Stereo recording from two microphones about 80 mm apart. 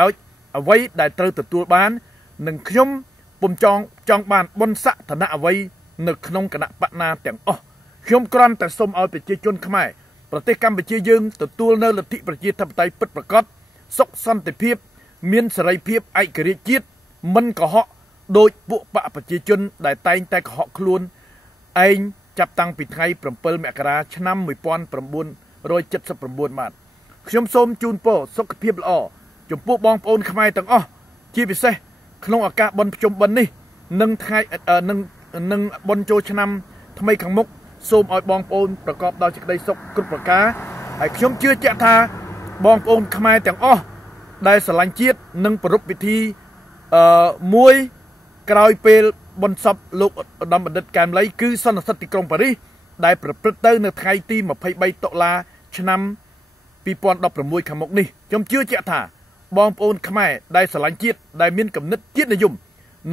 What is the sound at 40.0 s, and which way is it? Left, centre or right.
Speech, left.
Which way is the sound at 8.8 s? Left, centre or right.
Right.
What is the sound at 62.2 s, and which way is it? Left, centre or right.
Speech, centre.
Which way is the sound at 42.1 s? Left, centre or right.
Left.